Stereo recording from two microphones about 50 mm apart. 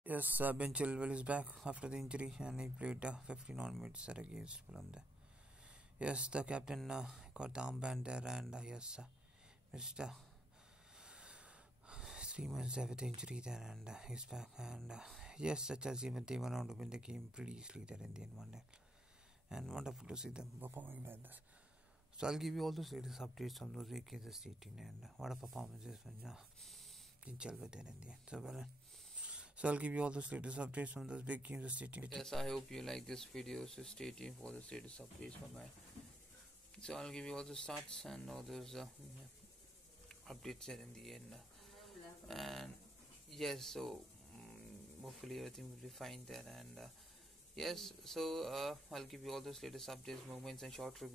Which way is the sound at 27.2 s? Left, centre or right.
Centre.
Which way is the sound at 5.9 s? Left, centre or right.
Right.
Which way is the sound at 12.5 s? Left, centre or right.
Centre.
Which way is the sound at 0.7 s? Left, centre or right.
Right.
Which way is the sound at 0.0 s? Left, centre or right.
Right.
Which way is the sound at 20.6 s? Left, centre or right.
Right.